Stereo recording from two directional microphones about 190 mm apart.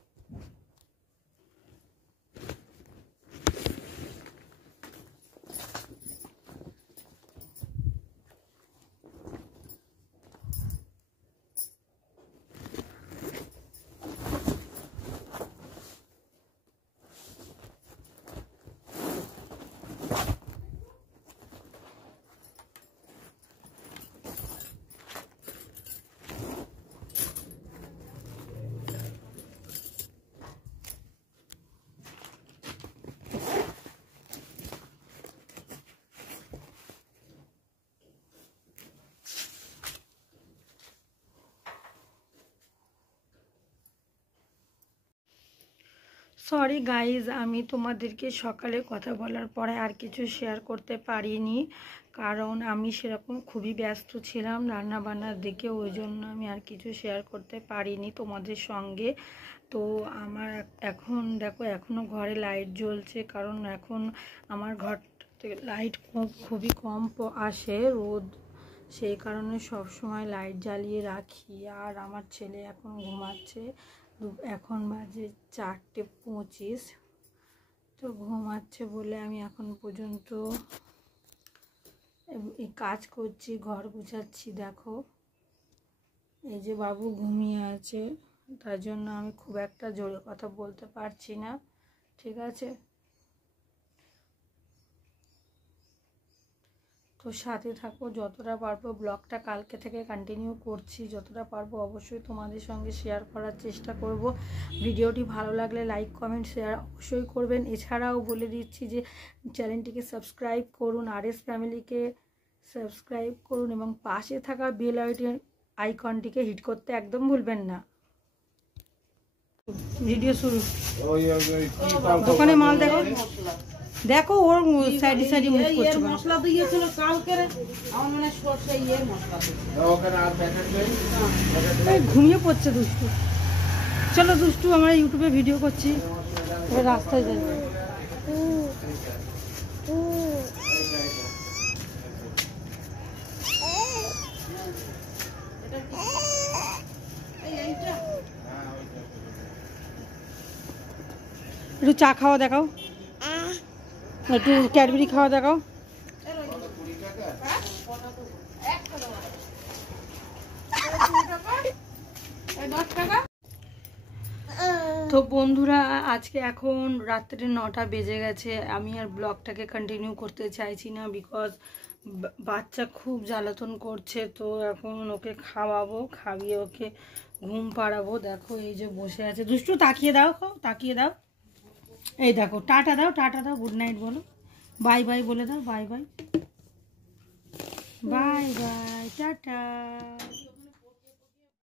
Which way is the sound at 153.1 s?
10° right (ahead or behind).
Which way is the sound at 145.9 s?
15° right (ahead or behind).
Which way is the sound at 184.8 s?
40° left (ahead or behind).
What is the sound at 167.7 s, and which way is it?
Speech, centre (ahead or behind).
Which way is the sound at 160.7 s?
Centre (ahead or behind).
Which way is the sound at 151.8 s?
Centre (ahead or behind).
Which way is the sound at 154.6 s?
5° left (ahead or behind).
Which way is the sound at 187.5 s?
25° left (ahead or behind).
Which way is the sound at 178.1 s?
20° left (ahead or behind).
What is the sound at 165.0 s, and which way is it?
Speech, 5° left (ahead or behind).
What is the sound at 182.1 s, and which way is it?
Speech, 35° left (ahead or behind).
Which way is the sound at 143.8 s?
Centre (ahead or behind).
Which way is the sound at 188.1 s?
40° left (ahead or behind).